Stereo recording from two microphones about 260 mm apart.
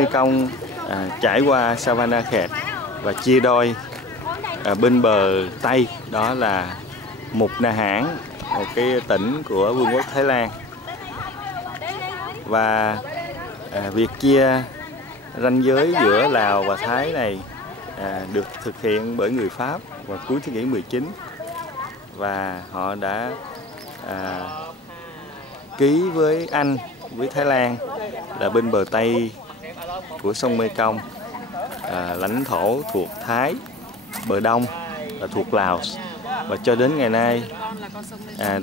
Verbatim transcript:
Thi công à, trải qua Savannah Khẹt và chia đôi à, bên bờ Tây đó là Mục Na Hãn, một cái tỉnh của Vương quốc Thái Lan. Và à, việc chia ranh giới giữa Lào và Thái này à, được thực hiện bởi người Pháp vào cuối thế kỷ mười chín, và họ đã à, ký với Anh, với Thái Lan là bên bờ Tây của sông Mekong, à, lãnh thổ thuộc Thái, bờ Đông là thuộc Lào, và cho đến ngày nay à,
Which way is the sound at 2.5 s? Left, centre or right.
Centre.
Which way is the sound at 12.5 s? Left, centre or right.
Left.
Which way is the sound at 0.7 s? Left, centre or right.
Centre.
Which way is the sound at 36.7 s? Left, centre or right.
Left.